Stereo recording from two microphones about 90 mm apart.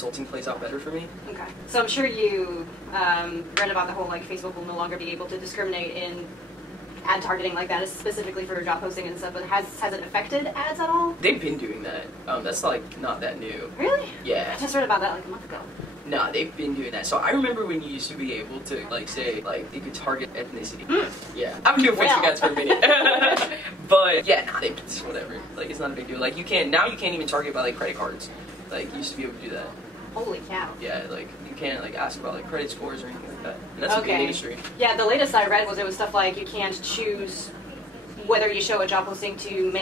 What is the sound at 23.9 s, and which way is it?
A woman's voice, 15° right (ahead or behind).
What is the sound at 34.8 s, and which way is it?
A woman's voice, 15° left (ahead or behind).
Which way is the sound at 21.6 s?
10° right (ahead or behind).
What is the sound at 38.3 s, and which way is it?
A woman's voice, 15° left (ahead or behind).